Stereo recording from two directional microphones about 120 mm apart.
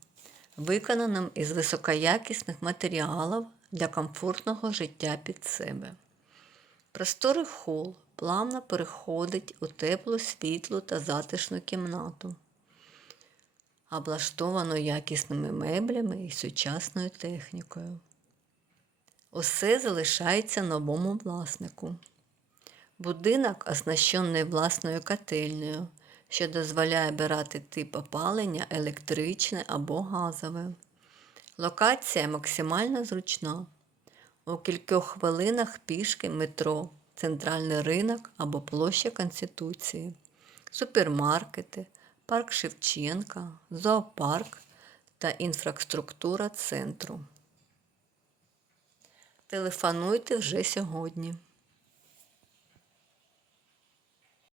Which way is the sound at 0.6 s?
Centre (ahead or behind).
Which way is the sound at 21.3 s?
15° right (ahead or behind).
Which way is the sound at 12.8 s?
Centre (ahead or behind).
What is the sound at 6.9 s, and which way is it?
Speech, 10° right (ahead or behind).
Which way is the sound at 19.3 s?
10° right (ahead or behind).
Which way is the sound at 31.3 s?
15° right (ahead or behind).